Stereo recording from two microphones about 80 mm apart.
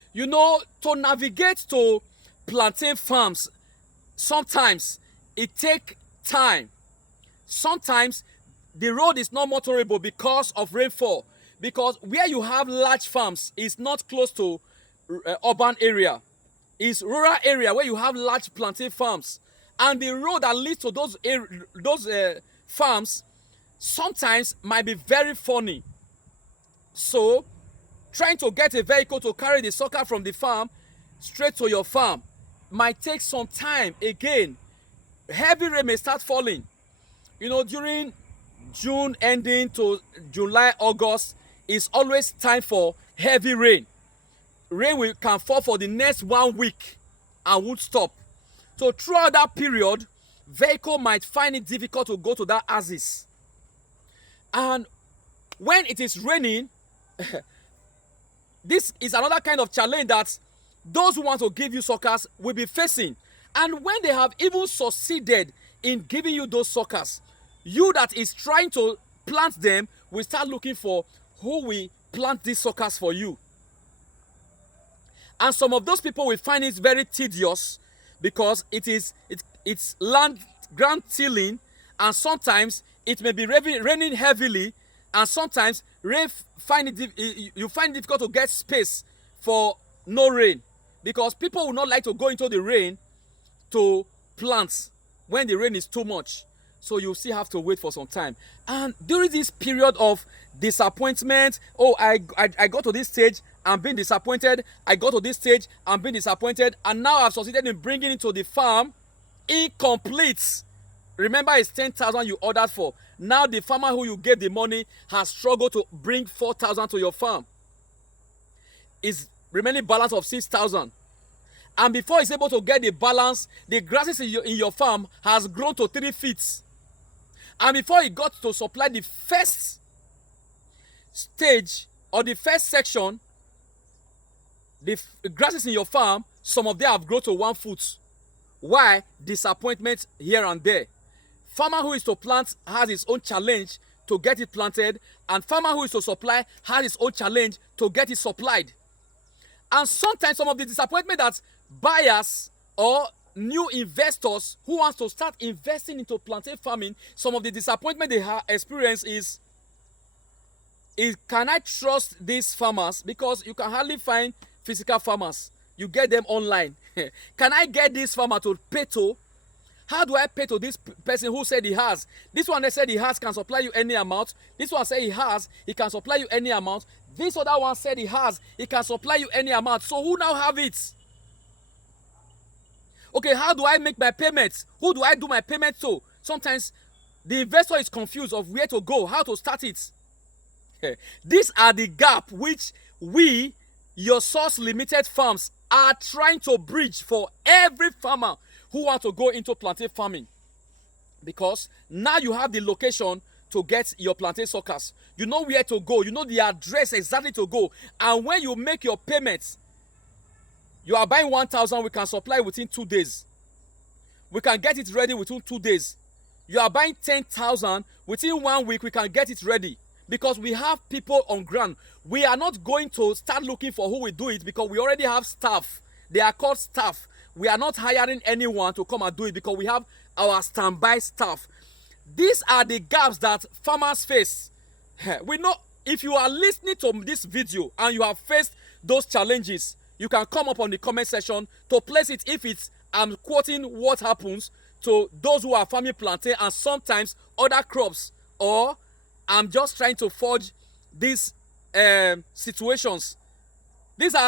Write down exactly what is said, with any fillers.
You know, to navigate to plantain farms, sometimes it takes time. Sometimes the road is not motorable because of rainfall. Because where you have large farms is not close to uh, urban area. It's rural area where you have large plantain farms. And the road that leads to those, those uh, farms sometimes might be very funny. So, trying to get a vehicle to carry the sucker from the farm straight to your farm might take some time. Again, heavy rain may start falling. You know, during June ending to July, August, it's always time for heavy rain. Rain will, can fall for the next one week and won't stop. So throughout that period, vehicle might find it difficult to go to that axis. And when it is raining, this is another kind of challenge that those who want to give you suckers will be facing. And when they have even succeeded in giving you those suckers, you that is trying to plant them will start looking for who will plant these suckers for you. And some of those people will find it very tedious because it is it, it's land ground tilling, and sometimes it may be raining heavily, and sometimes rain find it you find it difficult to get space for no rain, because people will not like to go into the rain to plant when the rain is too much. So you still have to wait for some time. And during this period of disappointment, oh, I, I, I got to this stage, I'm being disappointed. I got to this stage, I'm being disappointed. And now I've succeeded in bringing it to the farm incomplete. Remember, it's ten thousand you ordered for. Now the farmer who you gave the money has struggled to bring four thousand to your farm. It's remaining balance of six thousand. And before he's able to get the balance, the grasses in your, in your farm has grown to three feet. And before he got to supply the first stage or the first section, the grasses in your farm, some of them have grown to one foot. Why? Disappointment here and there. Farmer who is to plant has his own challenge to get it planted, and farmer who is to supply has his own challenge to get it supplied. And sometimes some of the disappointment that buyers or new investors who wants to start investing into plantain farming, some of the disappointment they have experienced is, is can I trust these farmers? Because you can hardly find physical farmers. You get them online. Can I get this farmer to pay to? How do I pay to this person who said he has? This one that said he has can supply you any amount. This one said he has, he can supply you any amount. This other one said he has, he can supply you any amount. So who now have it? Okay, how do I make my payments? Who do I do my payment to? Sometimes the investor is confused of where to go, how to start it. These are the gap which we, your Source Limited Farms, are trying to bridge for every farmer who wants to go into plantain farming. Because now you have the location to get your plantain suckers. You know where to go. You know the address exactly to go. And when you make your payments, you are buying one thousand, we can supply within two days. We can get it ready within two days. You are buying ten thousand, within one week, we can get it ready. Because we have people on ground. We are not going to start looking for who will do it, because we already have staff. They are called staff. We are not hiring anyone to come and do it, because we have our standby staff. These are the gaps that farmers face. We know if you are listening to this video and you have faced those challenges, you can come up on the comment section to place it if it's I'm quoting what happens to those who are farming plantain and sometimes other crops, or I'm just trying to forge these um, situations. These are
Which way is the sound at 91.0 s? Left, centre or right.
Left.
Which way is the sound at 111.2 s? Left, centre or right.
Left.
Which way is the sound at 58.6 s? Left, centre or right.
Left.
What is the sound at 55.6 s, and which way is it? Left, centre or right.
Speech, left.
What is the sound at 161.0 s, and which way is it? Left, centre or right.
Speech, left.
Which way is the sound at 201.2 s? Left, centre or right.
Left.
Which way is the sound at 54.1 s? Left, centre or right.
Left.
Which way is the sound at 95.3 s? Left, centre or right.
Left.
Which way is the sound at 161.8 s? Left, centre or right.
Left.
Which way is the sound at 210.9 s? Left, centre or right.
Left.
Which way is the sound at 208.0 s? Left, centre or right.
Left.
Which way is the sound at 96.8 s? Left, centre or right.
Left.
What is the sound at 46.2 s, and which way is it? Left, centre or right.
Speech, left.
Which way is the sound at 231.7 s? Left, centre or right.
Left.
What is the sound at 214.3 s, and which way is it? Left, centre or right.
A man's voice, left.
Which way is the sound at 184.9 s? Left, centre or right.
Left.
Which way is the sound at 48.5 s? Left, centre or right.
Left.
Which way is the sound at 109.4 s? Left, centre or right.
Left.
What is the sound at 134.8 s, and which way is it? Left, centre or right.
A man's voice, left.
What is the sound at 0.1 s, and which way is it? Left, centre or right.
A woman's voice, left.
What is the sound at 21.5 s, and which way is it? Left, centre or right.
Speech, left.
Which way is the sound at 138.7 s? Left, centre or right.
Left.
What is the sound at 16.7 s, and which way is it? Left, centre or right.
Speech, left.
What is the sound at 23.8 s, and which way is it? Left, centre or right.
Speech, left.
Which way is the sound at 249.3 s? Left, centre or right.
Left.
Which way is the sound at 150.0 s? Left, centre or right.
Left.